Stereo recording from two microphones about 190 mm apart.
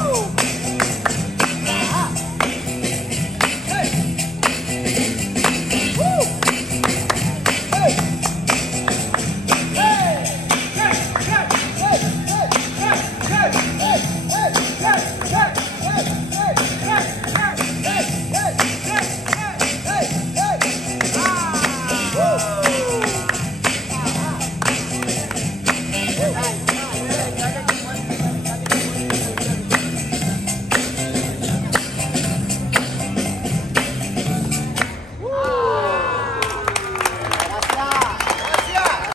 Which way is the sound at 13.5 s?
20° right (ahead or behind).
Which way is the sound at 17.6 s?
Centre (ahead or behind).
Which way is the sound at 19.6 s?
Centre (ahead or behind).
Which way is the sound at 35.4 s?
Centre (ahead or behind).